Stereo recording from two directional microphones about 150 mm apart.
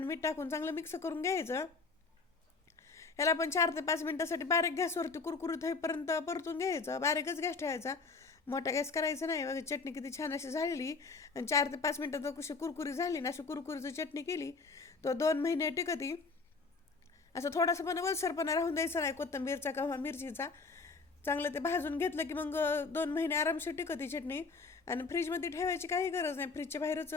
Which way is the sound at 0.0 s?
20° left (ahead or behind).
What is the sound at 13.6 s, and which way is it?
A woman's voice, 15° left (ahead or behind).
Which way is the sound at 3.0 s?
20° left (ahead or behind).